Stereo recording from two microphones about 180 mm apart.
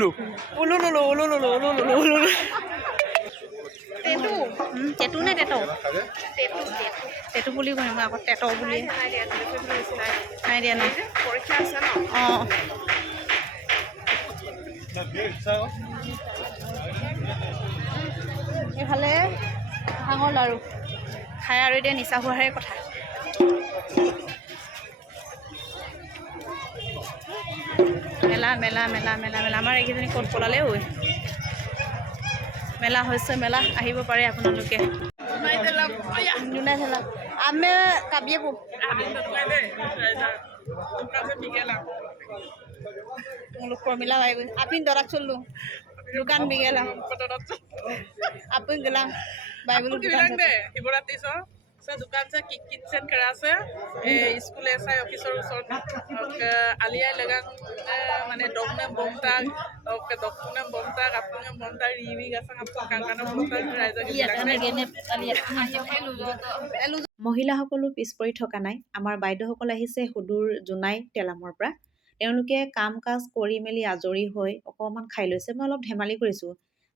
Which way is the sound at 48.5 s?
40° right (ahead or behind).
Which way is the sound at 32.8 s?
Centre (ahead or behind).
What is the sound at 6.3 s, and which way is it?
Speech, 20° left (ahead or behind).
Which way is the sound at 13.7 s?
40° left (ahead or behind).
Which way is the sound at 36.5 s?
15° right (ahead or behind).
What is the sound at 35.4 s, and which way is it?
Chatter, 15° left (ahead or behind).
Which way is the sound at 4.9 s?
Centre (ahead or behind).